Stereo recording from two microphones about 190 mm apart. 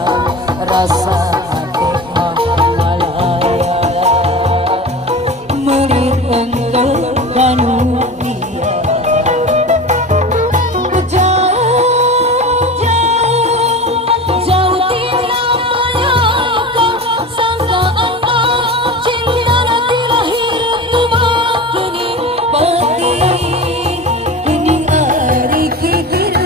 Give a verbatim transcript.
rasa hati malaya melit engkau kanu dia jauh jauh jauh tidak menyangka sangkaan cinta nanti lahir tuba kening pati kening ari kikir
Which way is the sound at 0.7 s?
20° right (ahead or behind).